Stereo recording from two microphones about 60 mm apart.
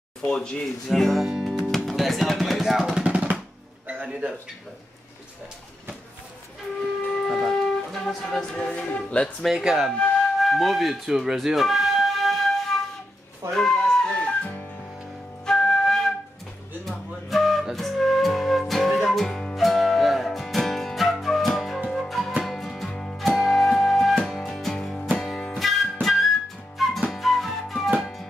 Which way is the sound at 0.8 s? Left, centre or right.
Centre.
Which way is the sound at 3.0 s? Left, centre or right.
Centre.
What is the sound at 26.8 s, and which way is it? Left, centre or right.
Flute, centre.